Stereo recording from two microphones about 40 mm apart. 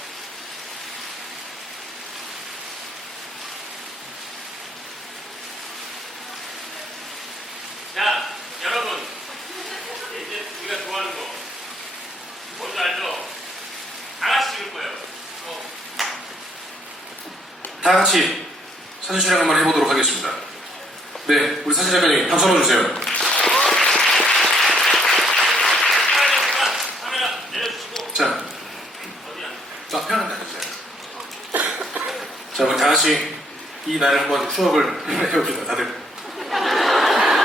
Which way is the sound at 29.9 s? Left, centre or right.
Centre.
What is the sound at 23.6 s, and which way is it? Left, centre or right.
Applause, centre.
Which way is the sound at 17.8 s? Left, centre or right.
Centre.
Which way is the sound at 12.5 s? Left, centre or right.
Centre.